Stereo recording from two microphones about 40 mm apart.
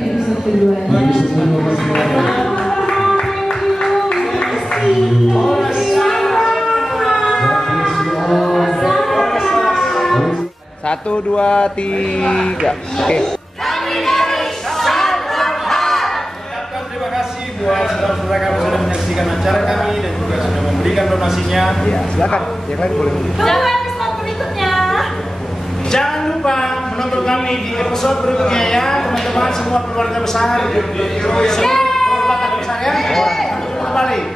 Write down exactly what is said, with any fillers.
Satu, dua, tiga. Oke. Terima kasih buat saudara-saudara kami sudah menyaksikan acara kami dan juga sudah memberikan donasinya. Ya, silakan. Yang lain boleh. Jangan episode berikutnya. Jangan lupa menonton kami di episode berikutnya ya, teman-teman semua keluarga besar. Keluarga besar ya. Sampai jumpa kembali.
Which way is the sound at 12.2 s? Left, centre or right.
Left.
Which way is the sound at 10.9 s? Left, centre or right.
Left.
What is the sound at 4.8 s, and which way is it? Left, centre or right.
Music, centre.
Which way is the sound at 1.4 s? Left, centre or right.
Centre.